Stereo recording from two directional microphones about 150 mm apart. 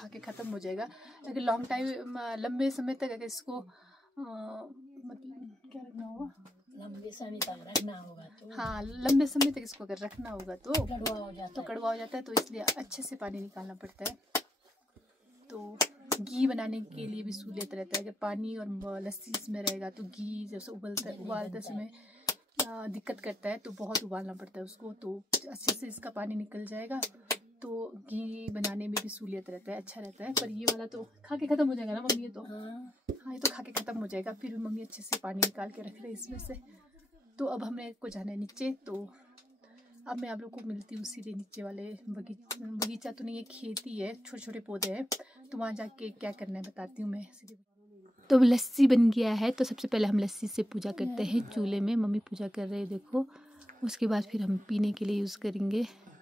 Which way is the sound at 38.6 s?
5° right (ahead or behind).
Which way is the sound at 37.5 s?
5° right (ahead or behind).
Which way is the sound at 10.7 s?
25° left (ahead or behind).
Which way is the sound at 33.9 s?
10° right (ahead or behind).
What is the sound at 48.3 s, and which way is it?
A woman's voice, centre (ahead or behind).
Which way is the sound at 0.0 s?
Centre (ahead or behind).